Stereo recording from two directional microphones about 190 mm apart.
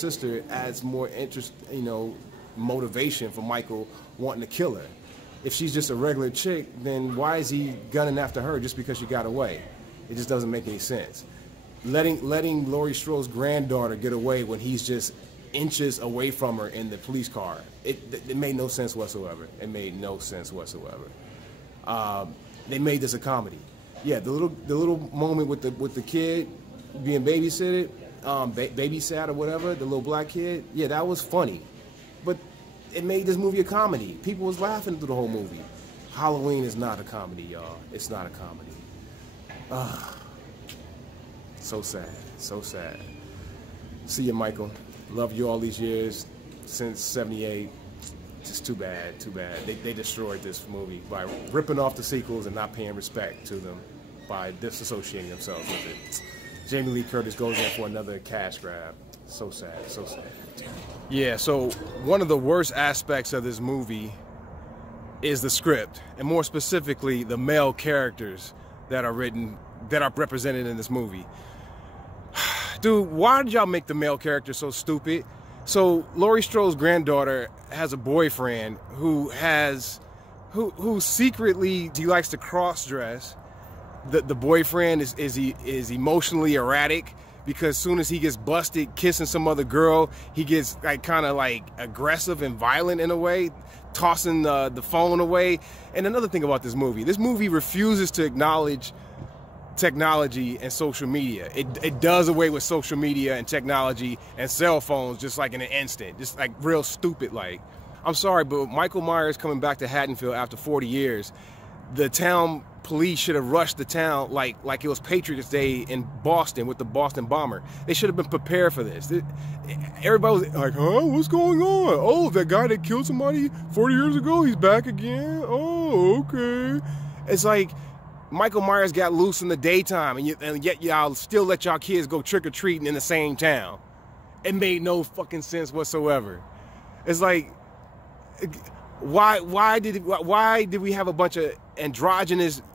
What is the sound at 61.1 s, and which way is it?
Speech, 5° left (ahead or behind).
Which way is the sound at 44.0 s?
20° right (ahead or behind).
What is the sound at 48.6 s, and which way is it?
Speech, 20° right (ahead or behind).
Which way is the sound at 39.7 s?
20° right (ahead or behind).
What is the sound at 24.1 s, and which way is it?
A man's voice, 20° right (ahead or behind).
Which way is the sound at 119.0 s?
Centre (ahead or behind).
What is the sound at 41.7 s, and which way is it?
A man's voice, 20° right (ahead or behind).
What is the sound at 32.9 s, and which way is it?
A man's voice, 20° right (ahead or behind).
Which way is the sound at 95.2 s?
Centre (ahead or behind).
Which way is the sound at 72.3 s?
Centre (ahead or behind).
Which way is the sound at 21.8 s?
20° right (ahead or behind).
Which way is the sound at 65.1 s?
Centre (ahead or behind).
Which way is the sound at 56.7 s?
20° right (ahead or behind).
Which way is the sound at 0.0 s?
20° right (ahead or behind).